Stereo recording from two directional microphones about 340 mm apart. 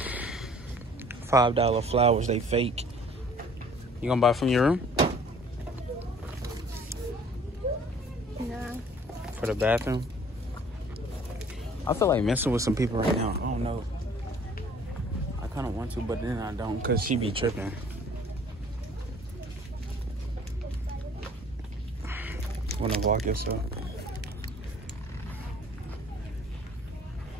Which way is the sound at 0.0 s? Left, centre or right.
Centre.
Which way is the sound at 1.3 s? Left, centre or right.
Centre.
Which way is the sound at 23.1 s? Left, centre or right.
Right.